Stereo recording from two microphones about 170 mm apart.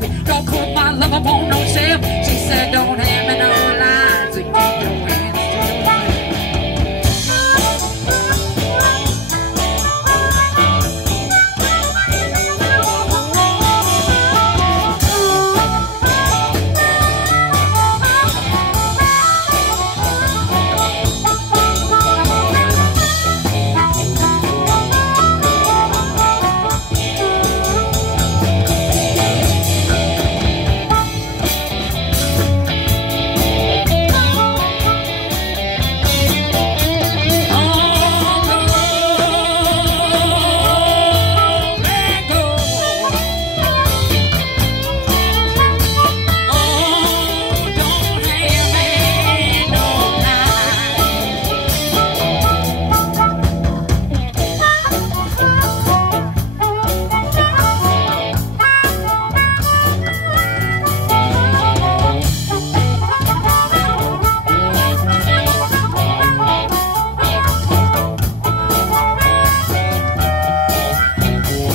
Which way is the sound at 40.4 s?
40° left (ahead or behind).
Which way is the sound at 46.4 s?
40° left (ahead or behind).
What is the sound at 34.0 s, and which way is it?
Music, 45° left (ahead or behind).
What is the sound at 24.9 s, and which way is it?
Music, 50° left (ahead or behind).